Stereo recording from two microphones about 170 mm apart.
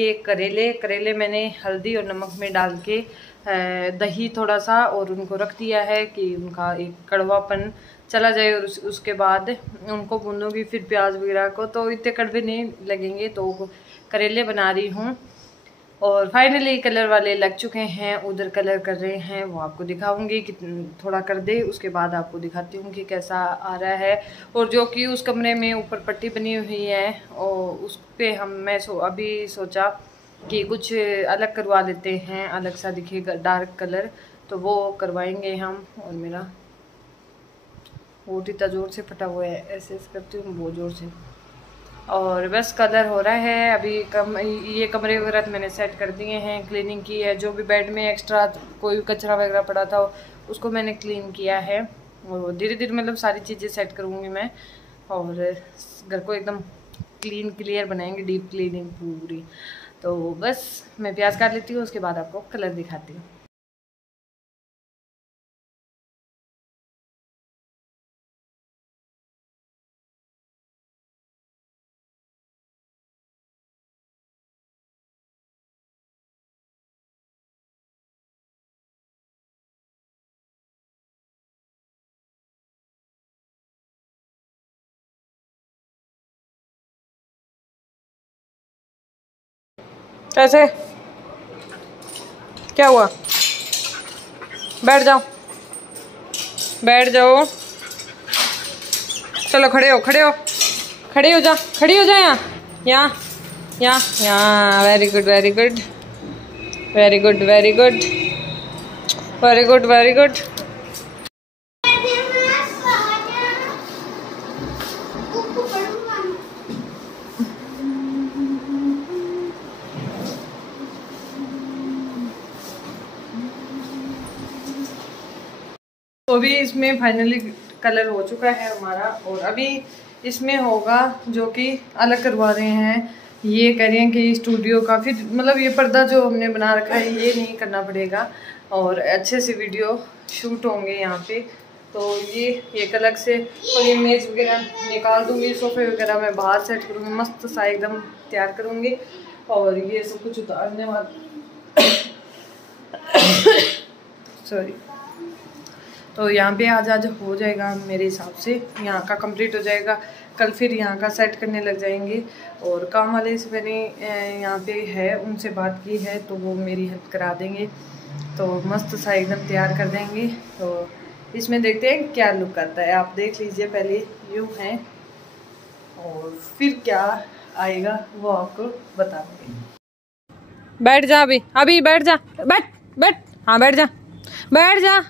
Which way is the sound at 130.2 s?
5° left (ahead or behind).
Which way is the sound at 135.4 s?
15° right (ahead or behind).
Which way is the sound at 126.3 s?
Centre (ahead or behind).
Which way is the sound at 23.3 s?
5° right (ahead or behind).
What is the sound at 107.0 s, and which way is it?
A woman's voice, 5° left (ahead or behind).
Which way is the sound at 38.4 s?
5° right (ahead or behind).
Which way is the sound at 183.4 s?
15° left (ahead or behind).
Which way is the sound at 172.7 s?
15° left (ahead or behind).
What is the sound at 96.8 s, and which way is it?
A woman's voice, 5° right (ahead or behind).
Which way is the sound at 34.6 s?
20° left (ahead or behind).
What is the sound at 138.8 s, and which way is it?
Speech, 5° right (ahead or behind).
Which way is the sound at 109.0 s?
5° left (ahead or behind).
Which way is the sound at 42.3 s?
5° right (ahead or behind).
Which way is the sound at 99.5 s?
10° right (ahead or behind).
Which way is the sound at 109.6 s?
5° right (ahead or behind).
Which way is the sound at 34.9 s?
5° right (ahead or behind).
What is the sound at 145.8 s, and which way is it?
Speech, 5° left (ahead or behind).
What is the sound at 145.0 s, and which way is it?
Speech, 30° left (ahead or behind).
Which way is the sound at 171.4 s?
Centre (ahead or behind).